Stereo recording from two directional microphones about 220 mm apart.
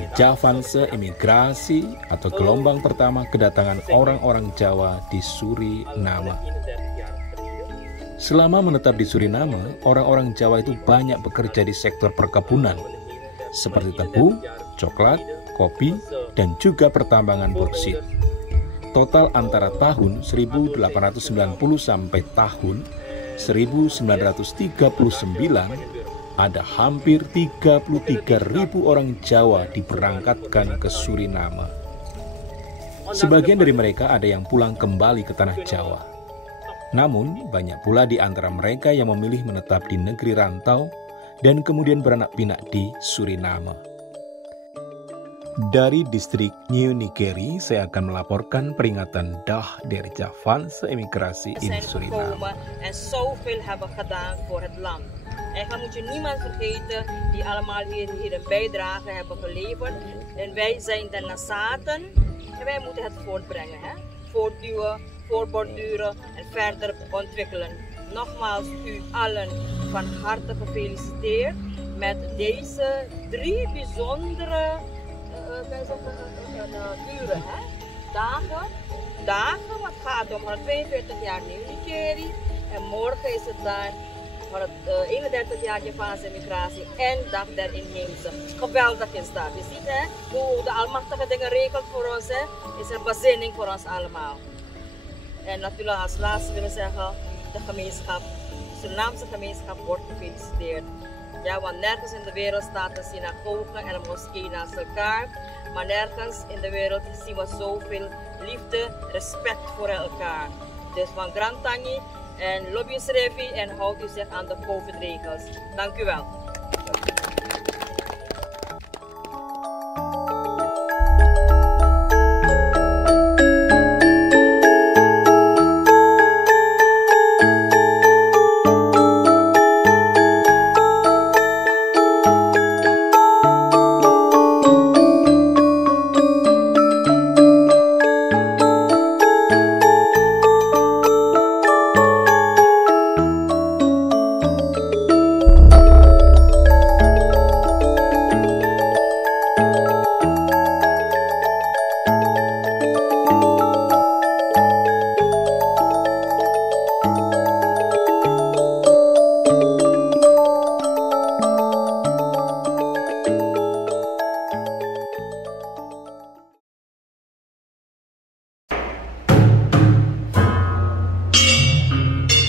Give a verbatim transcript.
Javance imigrasi atau gelombang pertama kedatangan orang-orang Jawa di Suriname. Selama menetap di Suriname, orang-orang Jawa itu banyak bekerja di sektor perkebunan, seperti tebu, coklat, kopi, dan juga pertambangan boksit. Total antara tahun seribu delapan ratus sembilan puluh sampai tahun seribu sembilan ratus tiga puluh sembilan, ada hampir tiga puluh tiga ribu orang Jawa diberangkatkan ke Suriname. Sebagian dari mereka ada yang pulang kembali ke tanah Jawa. Namun, banyak pula di antara mereka yang memilih menetap di negeri rantau dan kemudian beranak pinak di Suriname. Dari distrik New Nigeri, saya akan melaporkan peringatan Dag der Javance Emigratie in Suriname. En zoveel hebben gedaan voor het land. Eigenlijk moet je niemand vergeten die allemaal hier, hier een bijdrage hebben geleverd. En wij zijn de nazaten en wij moeten het voortbrengen, hè? Voortduwen, voortborduren en verder ontwikkelen. Nogmaals, u allen van harte gefeliciteerd met deze drie bijzondere uren, hè? Dagen, dagen, wat gaat om honderdtweeënveertig jaar New Nigeri en morgen is het dan eenendertig jaar Javaanse migratie en Dag der Inheemse. Geweldig is dat. Je ziet hè, hoe de Almachtige dingen regelt voor ons, hè, is een bezinning voor ons allemaal. En natuurlijk als laatste willen we zeggen, de gemeenschap, de Surinaamse gemeenschap wordt gefeliciteerd. Ja, want nergens in de wereld staat een synagoge en een moskee naast elkaar. Maar nergens in de wereld zien we zoveel liefde, respect voor elkaar. Dus van Grand Tangi en lobby's Revi en houdt u zich aan de COVID-regels. Dank u wel.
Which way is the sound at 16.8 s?
45° left (ahead or behind).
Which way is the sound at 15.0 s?
55° left (ahead or behind).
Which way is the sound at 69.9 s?
Centre (ahead or behind).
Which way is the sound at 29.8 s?
40° left (ahead or behind).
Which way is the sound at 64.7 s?
Centre (ahead or behind).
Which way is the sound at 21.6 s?
50° left (ahead or behind).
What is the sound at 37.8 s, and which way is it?
Speech, 50° left (ahead or behind).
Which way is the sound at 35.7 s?
35° left (ahead or behind).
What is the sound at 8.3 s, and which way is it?
Speech, 55° left (ahead or behind).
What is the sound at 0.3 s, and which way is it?
Speech, 50° left (ahead or behind).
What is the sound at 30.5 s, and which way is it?
Speech, 30° left (ahead or behind).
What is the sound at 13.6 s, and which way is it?
Speech, 25° left (ahead or behind).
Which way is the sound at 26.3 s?
50° left (ahead or behind).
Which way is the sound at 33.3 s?
50° left (ahead or behind).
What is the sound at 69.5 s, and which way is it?
Speech, 20° left (ahead or behind).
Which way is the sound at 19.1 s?
50° left (ahead or behind).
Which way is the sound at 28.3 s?
45° left (ahead or behind).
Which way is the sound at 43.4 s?
50° left (ahead or behind).